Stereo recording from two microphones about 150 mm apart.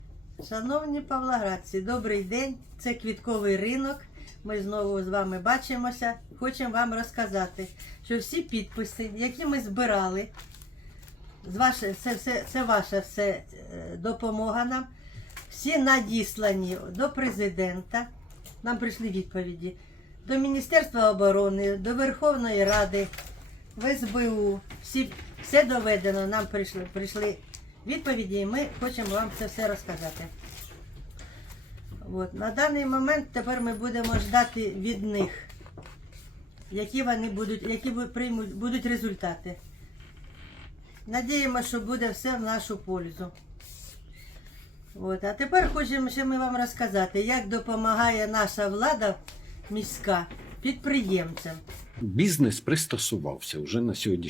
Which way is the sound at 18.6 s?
25° left (ahead or behind).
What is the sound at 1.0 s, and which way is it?
Speech, 25° left (ahead or behind).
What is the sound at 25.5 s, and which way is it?
Speech, 25° left (ahead or behind).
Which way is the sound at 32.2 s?
25° left (ahead or behind).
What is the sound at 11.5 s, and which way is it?
Speech, 25° left (ahead or behind).